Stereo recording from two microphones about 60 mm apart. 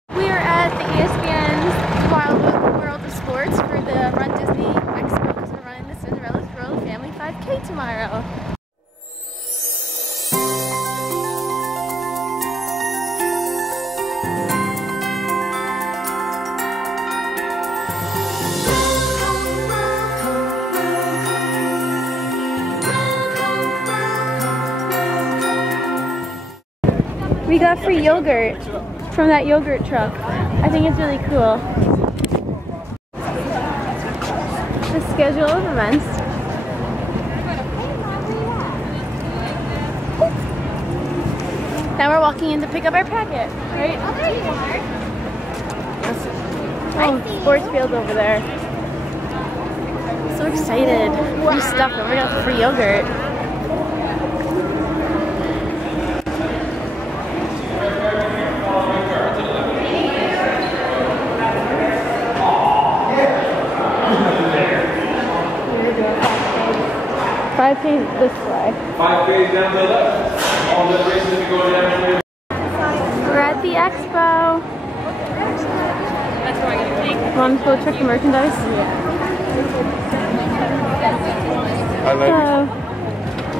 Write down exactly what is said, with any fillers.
We are at the E S P N's Wild World of Sports for the Run Disney Expo because we're running the Cinderella's World Family five K tomorrow. We got free yogurt from that yogurt truck. I think it's really cool. The schedule of events. Now we're walking in to pick up our packet, right? Oh, there you are. Oh, sports field over there. So excited. Free stuff and we got free yogurt. five K this way. five K down the left. All the races to go down. We're at the expo. That's where I get to take. Want to go check the merchandise? Yeah. I like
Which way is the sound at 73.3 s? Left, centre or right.
Centre.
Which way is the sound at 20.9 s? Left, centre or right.
Centre.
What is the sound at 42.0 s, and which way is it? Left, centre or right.
Speech, centre.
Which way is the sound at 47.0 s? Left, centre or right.
Left.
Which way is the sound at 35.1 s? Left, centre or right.
Centre.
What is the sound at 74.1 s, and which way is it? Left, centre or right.
Speech, left.